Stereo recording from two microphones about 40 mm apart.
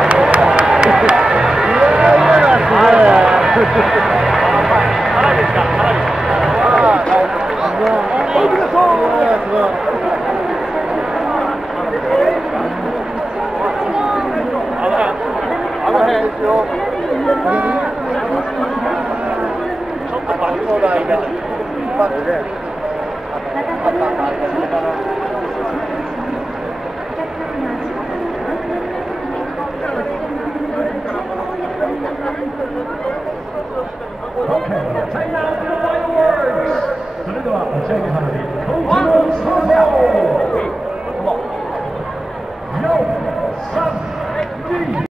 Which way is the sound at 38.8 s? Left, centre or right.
Centre.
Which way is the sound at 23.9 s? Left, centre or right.
Centre.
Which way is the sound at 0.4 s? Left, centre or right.
Right.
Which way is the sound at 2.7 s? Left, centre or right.
Centre.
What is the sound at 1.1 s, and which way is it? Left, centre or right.
Vehicle, centre.